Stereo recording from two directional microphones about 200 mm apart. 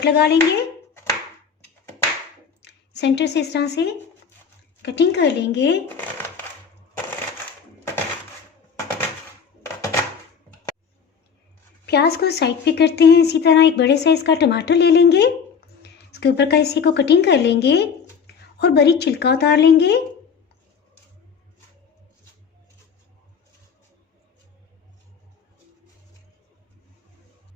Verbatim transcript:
लगा लेंगे, सेंटर से इस तरह से कटिंग कर लेंगे। प्याज को साइड पे करते हैं। इसी तरह एक बड़े साइज़ का टमाटर ले लेंगे, इसके ऊपर का हिस्से को कटिंग कर लेंगे और बारीक छिलका उतार लेंगे।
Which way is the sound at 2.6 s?
60° left (ahead or behind).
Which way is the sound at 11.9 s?
55° left (ahead or behind).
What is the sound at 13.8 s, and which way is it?
Speech, 60° left (ahead or behind).